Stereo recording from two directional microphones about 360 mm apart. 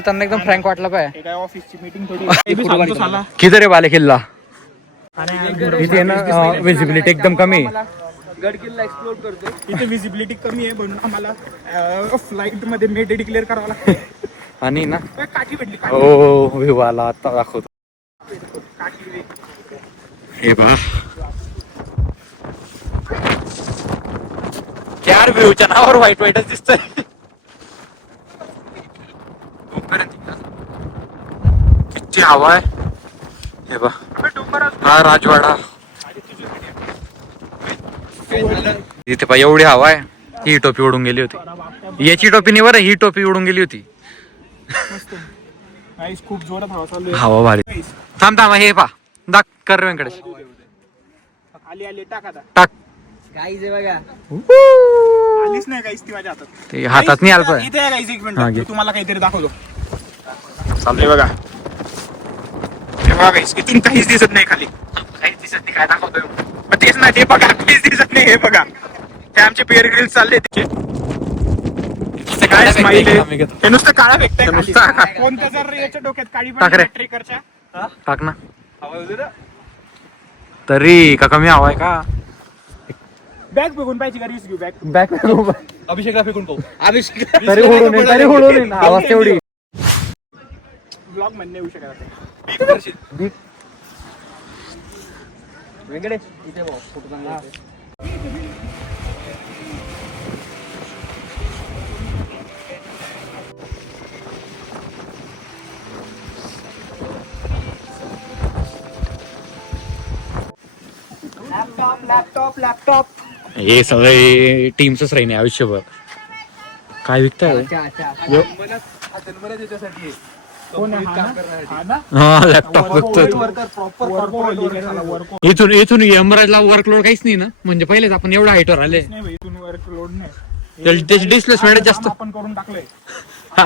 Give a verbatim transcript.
त्यांना एकदम फ्रँक वाटलं पाहिजे. काय ऑफिसची मीटिंग थोडी किती रे बाले किल्ला इथे ना विजिबिलिटी एकदम कमी. गड किल्ला एक्सप्लोर करतो इथे विजिबिलिटी कमी आहे म्हणून आम्हाला फ्लाईट मध्ये मेट डिक्लेअर करावं लागतं. आणि ना काठी भेटली हो व्ह्यू आला आता दाखवतो. हे बघा यार व्ह्यूच्या नावावर व्हाईट व्हाईटच दिसतंय. किती हवा आहे हे बघ. हा राजवाडा इथे पा एवढी हवा आहे. ही टोपी उडून गेली होती. याची टोपी नाही बरं ही टोपी उडून गेली होती. खूप जोरात हवा चालू आहे. हवा भारी. थांब थांब हे पा दाख कर व्यंकटेश आली आली टाक आता टाक. गाईज बघा आलीच नाही गाईज ती माझ्या हातात. ते हातात नाही आलं इथे गाईज. एक मिनिट तुम्हाला काहीतरी दाखवतो. चाललंय बघा हे बघा गाईज इथून काहीच दिसत नाही खाली. काहीच दिसत नाही. काय दाखवतोय मग तेच नाही ते बघा काहीच दिसत नाही. हे बघा हे आमचे पेअर ग्रिल्स चालले तिथे. काय स्माइल आहे हे नुसतं काळा भेटतंय. कोणत्या जर याच्या डोक्यात काळी पण ट्रेकरच्या टाक ना तरी का कमी हवाय का. बॅग फेकून पाहिजे का रिस्क घेऊ. बॅग बॅग फेकून अभिषेकला फेकून पाहू. अभिषेक तरी उडून तरी उडून आवाज तेवढी ब्लॉग म्हणणे येऊ शकत. वेंकटेश इथे बघ फोटो चांगला. लॅपटॉप लॅपटॉप लॅपटॉप हे सगळे टीमच राहील आयुष्यभर. काय विकताय इथून इथून एमराजला वर्कलोड काहीच नाही ना. म्हणजे पहिलेच आपण एवढा हाईटवर आले. त्याची डिस्प्लेसमेंट जास्त आपण करून टाकलंय.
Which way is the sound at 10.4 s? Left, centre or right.
Right.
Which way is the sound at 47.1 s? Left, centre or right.
Centre.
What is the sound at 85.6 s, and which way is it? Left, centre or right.
A man's voice, centre.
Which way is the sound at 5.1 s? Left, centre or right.
Centre.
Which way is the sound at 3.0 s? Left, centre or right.
Centre.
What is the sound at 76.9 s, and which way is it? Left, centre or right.
Speech, centre.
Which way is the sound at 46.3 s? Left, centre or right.
Left.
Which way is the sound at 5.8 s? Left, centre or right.
Centre.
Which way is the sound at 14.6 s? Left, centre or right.
Centre.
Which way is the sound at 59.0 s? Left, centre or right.
Right.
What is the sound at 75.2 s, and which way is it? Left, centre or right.
Speech, right.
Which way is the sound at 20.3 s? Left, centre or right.
Left.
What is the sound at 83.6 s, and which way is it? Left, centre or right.
A man's voice, centre.